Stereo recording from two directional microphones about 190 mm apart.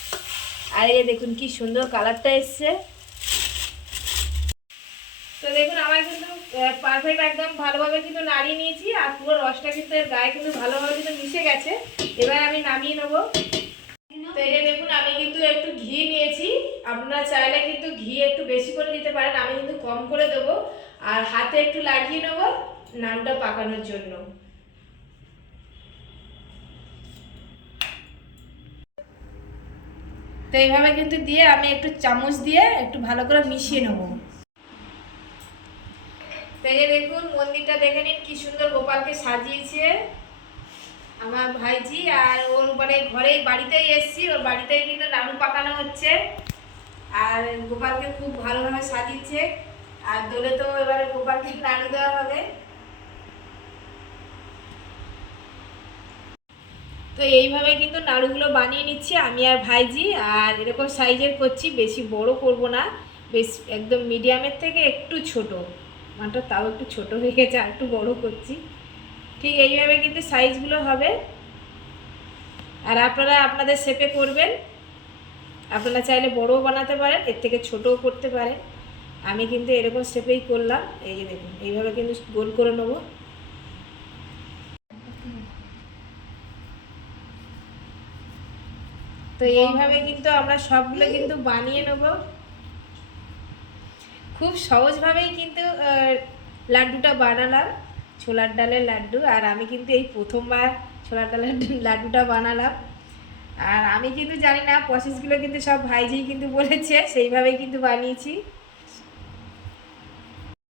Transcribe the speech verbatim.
আর এই দেখুন কি সুন্দর কালারটা এসছে। তো দেখুন আমার কিন্তু পারফেক্ট একদম ভালোভাবে কিন্তু নাড়িয়ে নিয়েছি, আর পুরো রসটা কিন্তু এর গায়ে কিন্তু ভালোভাবে কিন্তু মিশে গেছে। এবার আমি নামিয়ে নেবো। তো এটা দেখুন আমি কিন্তু একটু ঘি নিয়েছি, আপনারা চাইলে কিন্তু ঘি একটু বেশি করে দিতে পারেন, আমি কিন্তু কম করে দেবো। আর হাতে একটু লাগিয়ে নেবো নানটা পাকানোর জন্য। তো এইভাবে কিন্তু দিয়ে আমি একটু চামচ দিয়ে একটু ভালো করে মিশিয়ে নেবো। তো এই দেখুন মন্দিরটা দেখে নিন কি সুন্দর গোপালকে সাজিয়েছে আমার ভাইজি। আর ওর মানে ঘরেই বাড়িতেই এসছি, ওর বাড়িতেই কিন্তু নাড়ু পাকানো হচ্ছে। আর গোপালকে খুব ভালোভাবে সাজিয়েছে। আর দোলে তো এবারে গোপালকে নাড়ু দেওয়া হবে। তো এইভাবে কিন্তু নাড়ুগুলো বানিয়ে নিচ্ছি আমি আর ভাইজি। আর এরকম সাইজের করছি, বেশি বড় করব না, বেশ একদম মিডিয়ামের থেকে একটু ছোট। মানটা তাও একটু ছোট হয়ে গেছে, আর একটু বড় করছি। ঠিক এইভাবে কিন্তু সাইজগুলো হবে। আর আপনারা আপনাদের শেপে করবেন, আপনারা চাইলে বড়ও বানাতে পারেন, এর থেকে ছোটও করতে পারেন। আমি কিন্তু এরকম শেপেই করলাম। এই যে দেখুন এইভাবে কিন্তু গোল করে নেব। তো এইভাবে কিন্তু আমরা সবগুলো কিন্তু বানিয়ে নেব। খুব সহজভাবেই কিন্তু লাড্ডুটা বানালাম, ছোলার ডালের লাড্ডু। আর আমি কিন্তু এই প্রথমবার ছোলার ডালের লাড্ডুটা বানালাম। আর আমি কিন্তু জানি না, প্রসেসগুলো কিন্তু সব ভাইজি কিন্তু বলেছে, সেইভাবেই কিন্তু বানিয়েছি।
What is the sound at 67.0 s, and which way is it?
A woman's voice, 50° left (ahead or behind).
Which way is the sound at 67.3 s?
30° left (ahead or behind).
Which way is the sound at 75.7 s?
35° left (ahead or behind).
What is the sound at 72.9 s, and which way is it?
A woman's voice, 35° left (ahead or behind).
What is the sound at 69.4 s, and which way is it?
A woman's voice, 30° left (ahead or behind).